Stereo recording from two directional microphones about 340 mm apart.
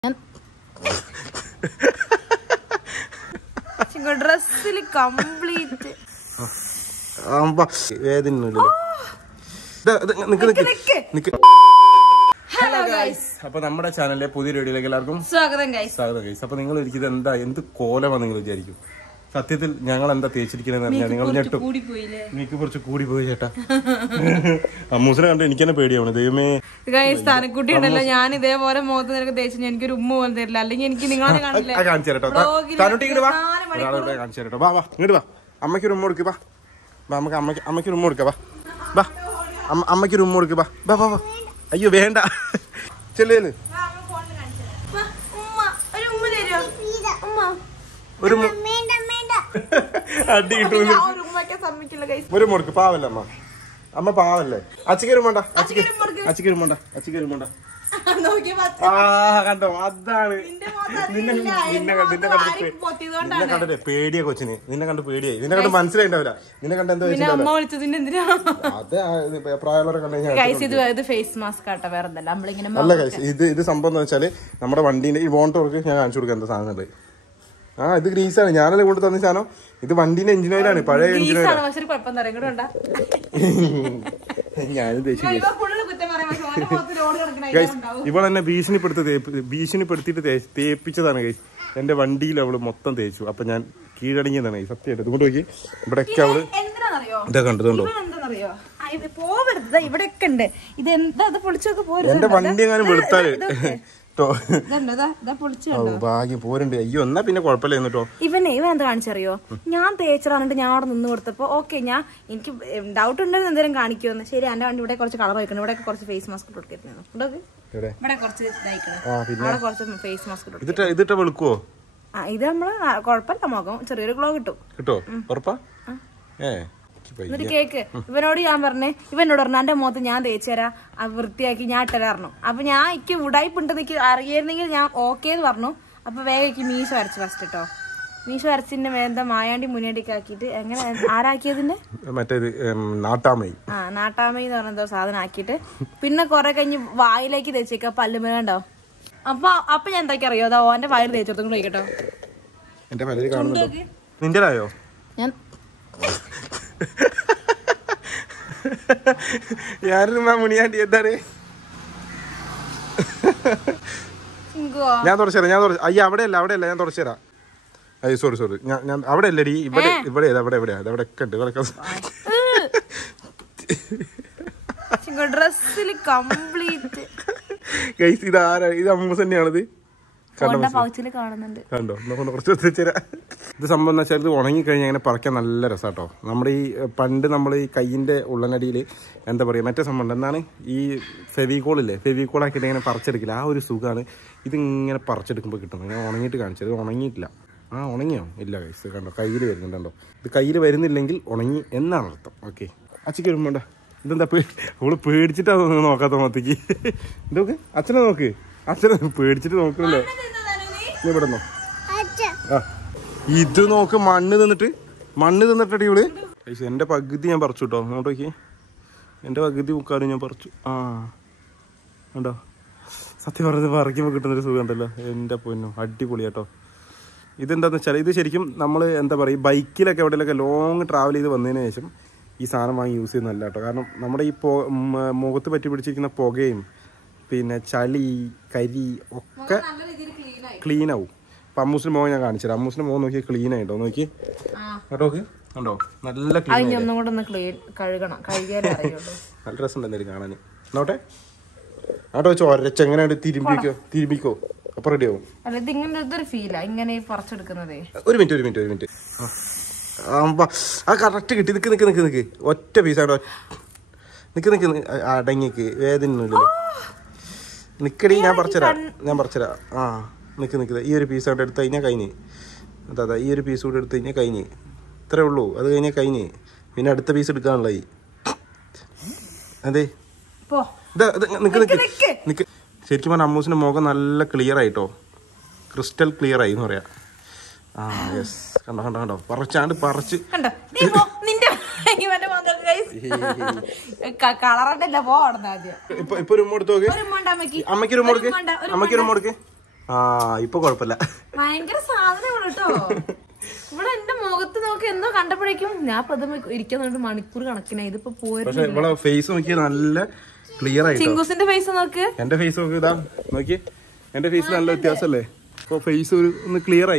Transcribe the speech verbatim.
ഡ്രസ്സിൽ complete hello guys, അപ്പൊ നമ്മുടെ ചാനലിലെ പുതിയ വീഡിയോയിലേക്ക് എല്ലാവർക്കും സ്വാഗതം ഗൈസ്. സ്വാഗതം ഗൈസ്. അപ്പൊ നിങ്ങൾ ഒരിക്കലും എന്താ എന്ത് കോലമാണ് നിങ്ങൾ വിചാരിക്കും. സത്യത്തിൽ ഞങ്ങൾ എന്താ തേച്ചിരിക്കണെന്ന് പറഞ്ഞാൽ നിങ്ങൾ ഞെട്ടും. എനിക്ക് കുറച്ച് കൂടി പോയി ചേട്ടാ. അമ്മൂസിനെ കണ്ട് എനിക്ക് തന്നെ പേടിയാണ്. ദൈവമേ സ്ഥാനക്കുട്ടി ഉണ്ടല്ലോ, ഞാൻ ഇതേപോലെ മുഖത്ത് നിനക്ക് തേച്ചു എനിക്കൊരു ഉമ്മ പോലും തരില്ല. അല്ലെങ്കിൽ എനിക്ക് നിങ്ങളെ കാണിച്ചു തരട്ടോ. ഒരാളെ കാണിച്ചു തരട്ടോ. വാ വാ ഇങ്ങോട്ട് വാ. അമ്മയ്ക്കൊരു ഉമ്മ കൊടുക്കുക. വാ നമുക്ക് അമ്മയ്ക്ക് അമ്മയ്ക്കൊരു ഉമ്മ കൊടുക്കുക. വാ വാ അമ്മ അമ്മയ്ക്കൊരു ഉമ്മ കൊടുക്കുക. വാ വാ വാ. അയ്യോ വേണ്ട ചെല്ലേന്ന് ഒരു അടി കിട്ടൂല. ഒരു മുറുക്ക് പാവല്ലേ അമ്മ. അമ്മ പാവല്ലേ. അച്ചിക്കരും വേണ്ട അച്ചിക്കരും വേണ്ട അച്ചിക്കരും വേണ്ട. ആ കണ്ടോ, അതാണ് നിന്നെ നിന്നെ നിന്നെ കണ്ടിട്ട് നിന്നെ കണ്ടിട്ട് പേടിയാ കൊച്ചിന്. നിന്നെ കണ്ട് പേടിയായി. നിന്നെ കണ്ട് മനസ്സിലായിണ്ടാവില്ല. നിന്നെ കണ്ട് എന്താ അതെ പ്രായമുള്ളവരെ കണ്ടു കഴിഞ്ഞാൽ അല്ല ഗൈസ്. ഇത് ഇത് സംഭവം എന്ന് വെച്ചാല് നമ്മുടെ വണ്ടീന്റെ ഈ വോണ്ടവർക്ക് ഞാൻ കാണിച്ചു കൊടുക്കാൻ എന്താ സാധനങ്ങള്. ആ ഇത് ഗ്രീസാണ്. ഞാനല്ലേ കൊണ്ട് തന്ന സാധനം. ഇത് വണ്ടീന്റെ എഞ്ചിൻ ഓയിലാണ്, പഴയ എഞ്ചിൻ ഓയിൽ. ഞാനും ഇവൾ എന്നെ ഭീഷണിപ്പെടുത്തി ഭീഷണിപ്പെടുത്തിയിട്ട് തേപ്പിച്ചതാണ് ഗൈസ്. എന്റെ വണ്ടിയിൽ അവള് മൊത്തം തേച്ചു. അപ്പൊ ഞാൻ കീഴടങ്ങിയതാണ് ഗൈസ്. സത്യമായിട്ട് ഇതുകൊണ്ട് നോക്കി ഇവിടെയൊക്കെ അവള് ഇതൊക്കെ കണ്ടതുണ്ടോ. ഇവിടെയൊക്കെ ഉണ്ട്. എന്റെ വണ്ടി എങ്ങാനും വെളുത്താല് ഭാഗ്യം പോരുണ്ട്. അയ്യോ എന്നാ പിന്നെ കുഴപ്പമില്ല കേട്ടോ. ഇവനെ ഇവൻ എന്താ കാണിച്ചറിയോ, ഞാൻ തേച്ചറാന്നിട്ട് ഞാൻ അവിടെ നിന്ന് കൊടുത്തപ്പോ ഓക്കെ ഞാൻ എനിക്ക് ഡൗട്ട് ഉണ്ടായിരുന്നു എന്തെങ്കിലും കാണിക്കുമെന്ന്. ശരി എന്റെ വണ്ടി ഇവിടെ കുറച്ച് കളർ വയ്ക്കണം. ഇവിടെ കുറച്ച് ഫേസ് മാസ്ക് ഇട്ട് കൊടുക്കുന്നു. ഇവിടെ കുറച്ച് അവിടെ കുറച്ച് ഫേസ് മാസ്ക് ഇതിട്ട് വെളുക്കുവോ. ആ ഇത് നമ്മള് കുഴപ്പമില്ല, മുഖം ചെറിയൊരു ഗ്ലോ കിട്ടും. കിട്ടോ ഉറപ്പാ. എന്നിട്ട് കേക്ക് ഇവനോട് ഞാൻ പറഞ്ഞേ, ഇവനോട് പറഞ്ഞു എന്റെ മുഖത്ത് ഞാൻ തേച്ചുതരാ വൃത്തിയാക്കി ഞാൻ ഇട്ടരായിരുന്നു. അപ്പൊ ഞാൻ എനിക്ക് ഉടായിപ്പുണ്ട് എനിക്ക് അറിയായിരുന്നെങ്കിൽ ഞാൻ ഓക്കെ എന്ന് പറഞ്ഞു. അപ്പൊ വേഗം എനിക്ക് മീശ വരച്ച് ഫസ്റ്റ് കേട്ടോ. മീശ വരച്ചിന്റെ എന്താ മായാണ്ടി മുന്നേടിക്ക് ആക്കിയിട്ട് എങ്ങനെ ആരാക്കിയതിന്റെ മറ്റേത് നാട്ടാമൈ ആ നാട്ടാമൈ എന്ന് പറഞ്ഞ എന്തോ സാധനം ആക്കിയിട്ട് പിന്നെ കൊറേ കഴിഞ്ഞ് വായിലേക്ക് തേച്ചേക്ക പല്ലുമേന ഉണ്ടോ. അപ്പൊ അപ്പൊ ഞാൻ എന്താക്കി അറിയോ, അതാ ഓന്റെ വായിൽ തേച്ചെടുത്തും കൂടെ കേട്ടോ. നിന്റെയോ ഞാൻ யாருமா முனியாண்டி എന്താരേ ഞാൻ തുടച്ചു തരാം. ഞാൻ അയ്യ അവിടെയല്ല അവിടെയല്ല ഞാൻ തുടച്ചു തരാം. അയ്യോ സോറി സോറി ഞാൻ ഞാൻ അവിടെ അല്ലടി ഇവിടെ ഇവിടെ അവിടെ എവിടെയാ അവിടെ ഒക്കെ ഉണ്ട് ഡ്രസ്സിൽ കംപ്ലീറ്റ് ഗൈസ് ഇത് ആരാ ഇത് അമ്മൂസ് തന്നെയാണിത് കണ്ടോ കുറച്ച് വെച്ചാൽ ഇത് സംഭവം എന്ന് വെച്ചാൽ ഇത് ഉണങ്ങിക്കഴിഞ്ഞാൽ അങ്ങനെ പറിക്കാൻ നല്ല രസമാട്ടോ. നമ്മുടെ ഈ പണ്ട് നമ്മൾ ഈ കയ്യിൻ്റെ ഉള്ളനടിയിൽ എന്താ പറയുക മറ്റേ സംഭവം ഉണ്ട് എന്താണ് ഈ ഫെവിക്കോളില്ലേ ഫെവിക്കോളാക്കിയിട്ട് ഇങ്ങനെ പറിച്ചെടുക്കില്ല ആ ഒരു സുഖമാണ് ഇതിങ്ങനെ പറിച്ചെടുക്കുമ്പോൾ കിട്ടുന്നത്. ഞാൻ ഉണങ്ങിയിട്ട് കാണിച്ചത് ഉണങ്ങിയിട്ടില്ല. ആ ഉണങ്ങിയോ ഇല്ല ഗൈസ് കണ്ടോ കയ്യിൽ വരുന്നുണ്ടോ ഇത് കയ്യിൽ വരുന്നില്ലെങ്കിൽ ഉണങ്ങി എന്നാണ് അർത്ഥം. ഓക്കെ അച്ഛക്ക് വരുമ്പോണ്ട ഇതെന്താ പേ അവള് പേടിച്ചിട്ടാ തോന്നുന്നു നോക്കാത്ത മൊത്തക്ക് ഇതൊക്കെ അച്ഛനെ നോക്ക് അച്ഛനെ പേടിച്ചിട്ട് നോക്കണല്ലോ ഇവിടെ നോ ആ ഇത് നോക്ക് മണ്ണ് തിന്നിട്ട് മണ്ണ് തിന്നിട്ടടി ഇവള് എൻ്റെ പകുതി ഞാൻ പറിച്ചു കേട്ടോ അങ്ങോട്ട് നോക്കി എൻ്റെ പകുതി മുക്കാലും ഞാൻ പറിച്ചു. ആ കണ്ടോ സത്യം പറഞ്ഞത് പറിക്കുമ്പോൾ കിട്ടുന്നൊരു സുഖം ഉണ്ടല്ലോ എൻ്റെ പൊന്നോ അടിപൊളി കേട്ടോ. ഇതെന്താണെന്ന് വെച്ചാൽ ഇത് ശരിക്കും നമ്മൾ എന്താ പറയുക ബൈക്കിലൊക്കെ എവിടെയൊക്കെ ലോങ് ട്രാവൽ ചെയ്ത് വന്നതിന് ശേഷം ഈ സാധനം വാങ്ങി യൂസ് ചെയ്യുന്നതല്ല കേട്ടോ. കാരണം നമ്മുടെ ഈ പൊ മുഖത്ത് പറ്റി പിടിച്ചിരിക്കുന്ന പുകയും പിന്നെ ചളി കരി ഒക്കെ ക്ലീൻ ആവും. അപ്പം അമ്മൂസിൻ്റെ മുഖം ഞാൻ കാണിച്ചു തരാം. അമ്മൂസിൻ്റെ മുഖം നോക്കിയാൽ ക്ലീൻ ആയിട്ടോ നോക്കി കേട്ടോ ഉണ്ടോ നല്ല ക്ലീൻ നല്ല രസം എന്തായാലും കാണാൻ. നോട്ടെ ആട്ടോ വെച്ചോ ഒരച്ച് എങ്ങനെയാണ് തിരുമ്പിക്കോ തിരുമ്പിക്കോ അപ്പൊ റെഡി ആവും. ഒരു മിനിറ്റ് ഒരു മിനിറ്റ് ഒരു മിനിറ്റ് ആ കറക്റ്റ് കിട്ടി. നിക്ക് നിക്ക് നിക്ക് നിക്ക് ഒറ്റ പീസാണോ നിക്ക് നിക്ക് അടങ്ങിക്ക് വേദനയൊന്നുമില്ലല്ലോ നിക്കടി ഞാൻ പറിച്ചരാം ഞാൻ പറിച്ചരാം. ആ നിക്ക് നിൽക്കുന്നത് ഈ ഒരു പീസ് അവിടെ എടുത്ത് കഴിഞ്ഞാൽ കഴിഞ്ഞ് അതെ അതെ ഈ ഒരു പീസ് കൂടെ എടുത്ത് കഴിഞ്ഞാൽ കഴിഞ്ഞ് ഇത്രേ ഉള്ളൂ. അത് കഴിഞ്ഞാൽ കഴിഞ്ഞ് പിന്നെ അടുത്ത പീസ് എടുക്കാനുള്ളതായി. അതെ നിക്ക് നിക്ക് നിക്ക് ശരിക്കും പറഞ്ഞാൽ അമ്മൂസിൻ്റെ മുഖം നല്ല ക്ലിയർ ആയിട്ടോ ക്രിസ്റ്റൽ ക്ലിയർ ആയി എന്ന് പറയാം. ആ യെസ് കണ്ടോ കണ്ടോ കണ്ടോ പറിച്ചാണ്ട് പറിച്ച് ഇപ്പൊ ഇപ്പൊ ഒരു ഉമ്മ എടുത്തോക്കെ അമ്മയ്ക്ക് ഒരു ഉമ്മ കൊടുക്ക് അമ്മയ്ക്ക് ഒരു ഉമ്മ കൊടുക്ക്. ആ ഇപ്പൊ കുഴപ്പമില്ല ഭയങ്കര സാധനമാണ് കേട്ടോ. ഇവിടെ എന്റെ മുഖത്ത് നോക്കി എന്തോ കണ്ടപ്പോഴേക്കും ഞാൻ പ്രഥമ ഇരിക്കുന്നുണ്ട് മണിക്കൂർ കണക്കിനായി ഇതിപ്പോ പോയി ഫേസ് നോക്കിയാൽ നല്ല ക്ലിയർ ആയിട്ട്. ചിങ്കൂസിന്റെ ഫേസ് നോക്ക് എന്റെ ഫേസ് നോക്കി ഇതാ നോക്കി എന്റെ ഫേസ് നല്ല വ്യത്യാസമല്ലേ. ഇപ്പൊ ഫേസ് ഒരു ഒന്ന് ക്ലിയർ ആയി.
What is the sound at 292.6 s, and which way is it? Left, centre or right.
Chuckle, centre.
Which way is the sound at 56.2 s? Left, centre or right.
Left.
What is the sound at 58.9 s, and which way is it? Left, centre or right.
Speech, centre.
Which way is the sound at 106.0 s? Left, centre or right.
Centre.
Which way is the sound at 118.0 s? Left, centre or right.
Right.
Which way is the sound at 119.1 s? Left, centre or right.
Centre.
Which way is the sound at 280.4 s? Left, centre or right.
Centre.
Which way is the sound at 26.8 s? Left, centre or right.
Centre.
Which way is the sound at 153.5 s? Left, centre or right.
Right.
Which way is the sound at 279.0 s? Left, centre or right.
Centre.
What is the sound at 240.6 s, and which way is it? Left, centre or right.
A man's voice, centre.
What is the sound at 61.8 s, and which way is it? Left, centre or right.
Speech, left.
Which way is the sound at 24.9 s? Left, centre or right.
Left.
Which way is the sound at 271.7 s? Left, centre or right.
Centre.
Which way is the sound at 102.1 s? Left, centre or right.
Centre.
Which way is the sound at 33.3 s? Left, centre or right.
Centre.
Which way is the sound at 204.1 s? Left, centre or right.
Centre.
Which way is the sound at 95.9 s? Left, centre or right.
Centre.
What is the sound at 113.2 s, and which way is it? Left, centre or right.
A woman's voice, centre.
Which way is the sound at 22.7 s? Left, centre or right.
Centre.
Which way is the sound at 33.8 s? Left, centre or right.
Centre.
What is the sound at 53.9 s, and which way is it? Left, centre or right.
Speech, centre.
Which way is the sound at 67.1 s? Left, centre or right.
Centre.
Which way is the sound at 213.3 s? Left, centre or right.
Left.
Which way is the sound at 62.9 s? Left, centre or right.
Centre.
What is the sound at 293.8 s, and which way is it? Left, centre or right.
Speech, centre.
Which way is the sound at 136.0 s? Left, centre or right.
Centre.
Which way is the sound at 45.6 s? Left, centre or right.
Centre.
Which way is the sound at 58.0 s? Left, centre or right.
Centre.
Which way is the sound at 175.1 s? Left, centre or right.
Centre.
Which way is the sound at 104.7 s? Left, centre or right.
Centre.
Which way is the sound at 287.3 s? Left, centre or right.
Centre.